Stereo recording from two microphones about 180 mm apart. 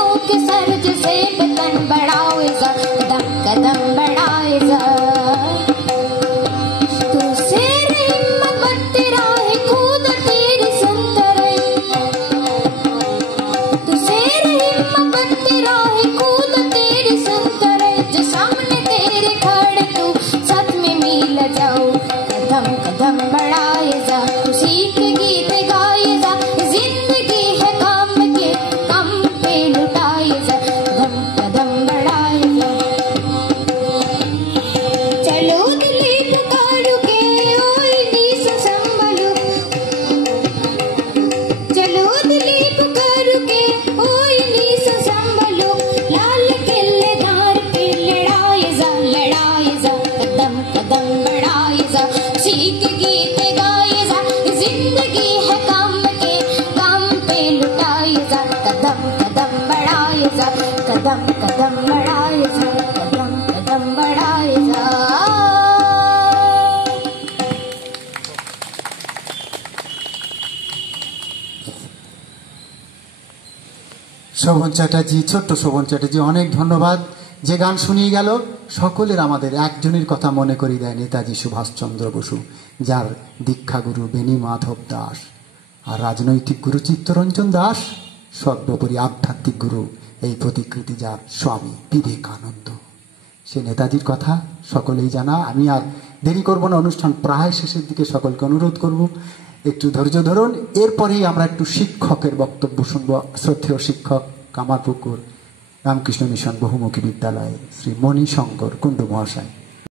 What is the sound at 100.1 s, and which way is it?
A man's voice, 20° right (ahead or behind).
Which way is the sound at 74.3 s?
25° right (ahead or behind).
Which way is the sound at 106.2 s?
20° right (ahead or behind).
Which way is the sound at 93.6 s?
20° right (ahead or behind).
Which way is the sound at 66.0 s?
15° right (ahead or behind).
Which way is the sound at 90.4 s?
25° right (ahead or behind).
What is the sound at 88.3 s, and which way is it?
A man's voice, 25° right (ahead or behind).